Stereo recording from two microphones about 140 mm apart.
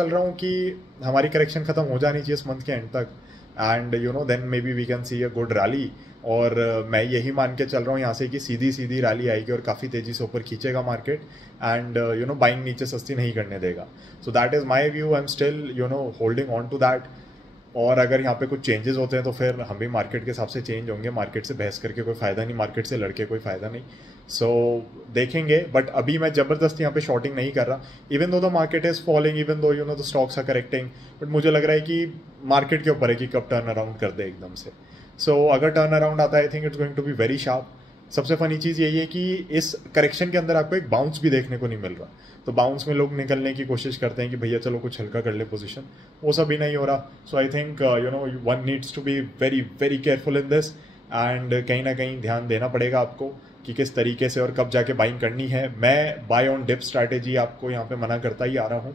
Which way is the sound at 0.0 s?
30° right (ahead or behind).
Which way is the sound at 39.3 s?
30° right (ahead or behind).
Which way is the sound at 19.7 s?
20° right (ahead or behind).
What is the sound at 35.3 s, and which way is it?
Speech, 30° right (ahead or behind).